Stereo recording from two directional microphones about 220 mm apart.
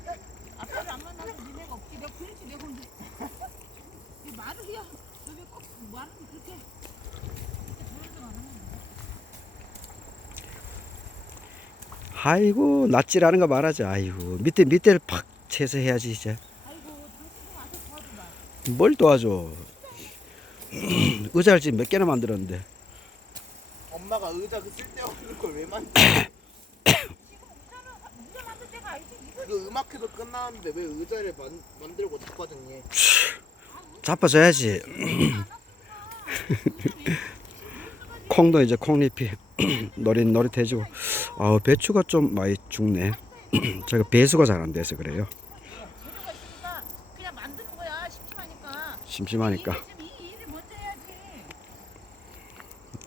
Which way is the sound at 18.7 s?
Centre (ahead or behind).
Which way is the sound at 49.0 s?
Centre (ahead or behind).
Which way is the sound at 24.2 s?
15° right (ahead or behind).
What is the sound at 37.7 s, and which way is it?
Speech, 5° right (ahead or behind).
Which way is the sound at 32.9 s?
Centre (ahead or behind).